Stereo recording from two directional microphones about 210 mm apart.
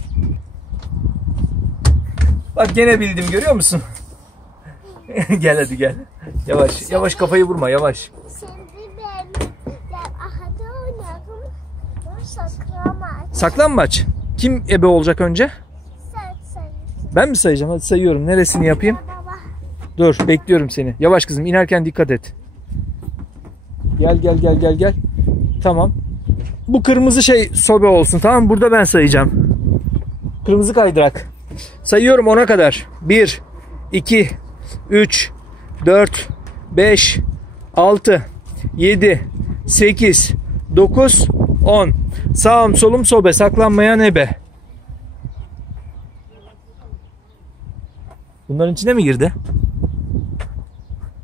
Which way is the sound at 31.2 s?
5° left (ahead or behind).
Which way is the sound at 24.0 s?
20° left (ahead or behind).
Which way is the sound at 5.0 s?
10° right (ahead or behind).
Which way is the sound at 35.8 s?
5° left (ahead or behind).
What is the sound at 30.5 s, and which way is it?
Speech, 20° left (ahead or behind).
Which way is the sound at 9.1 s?
5° left (ahead or behind).